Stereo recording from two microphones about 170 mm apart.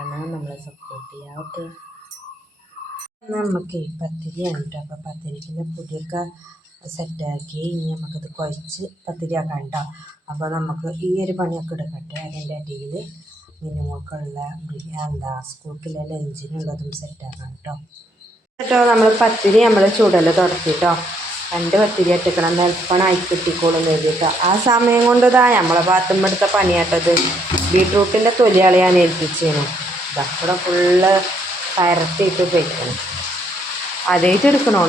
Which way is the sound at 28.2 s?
10° right (ahead or behind).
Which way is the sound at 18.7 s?
Centre (ahead or behind).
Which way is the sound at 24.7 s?
20° right (ahead or behind).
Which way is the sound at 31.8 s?
20° right (ahead or behind).